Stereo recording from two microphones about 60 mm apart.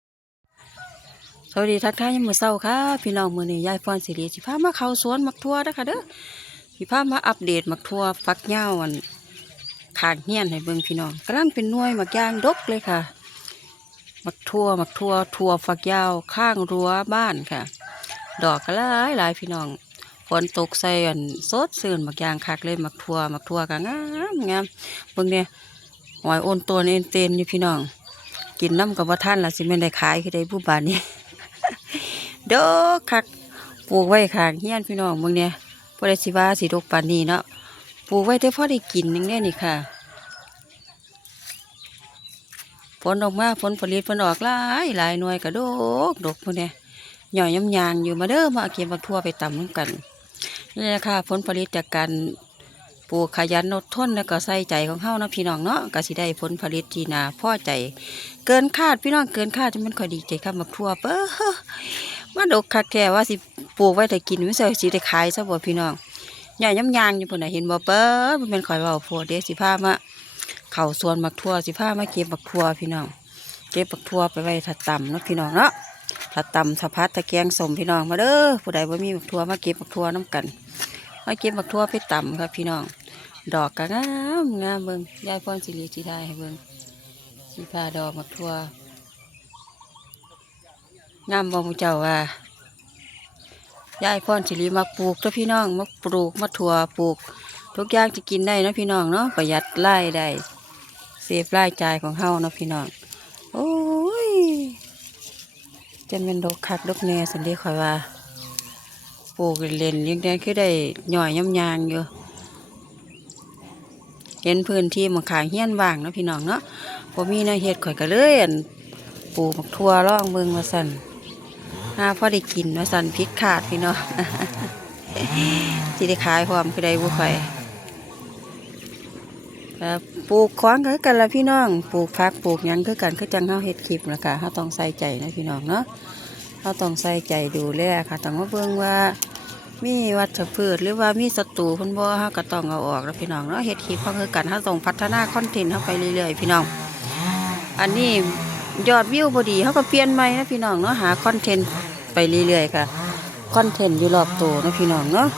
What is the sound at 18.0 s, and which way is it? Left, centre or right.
Chicken, centre.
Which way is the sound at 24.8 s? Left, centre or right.
Right.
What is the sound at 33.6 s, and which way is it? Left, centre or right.
Speech, right.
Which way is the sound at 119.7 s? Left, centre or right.
Right.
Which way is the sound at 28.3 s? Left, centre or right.
Right.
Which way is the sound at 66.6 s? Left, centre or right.
Centre.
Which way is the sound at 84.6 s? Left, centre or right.
Left.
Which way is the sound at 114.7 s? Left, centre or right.
Centre.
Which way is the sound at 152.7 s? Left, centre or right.
Right.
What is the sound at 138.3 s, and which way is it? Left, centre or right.
Speech, right.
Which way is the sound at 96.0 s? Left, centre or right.
Centre.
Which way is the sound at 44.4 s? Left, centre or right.
Centre.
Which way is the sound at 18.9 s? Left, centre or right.
Left.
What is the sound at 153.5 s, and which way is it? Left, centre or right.
Speech, right.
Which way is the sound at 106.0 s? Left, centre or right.
Right.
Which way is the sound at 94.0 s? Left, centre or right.
Centre.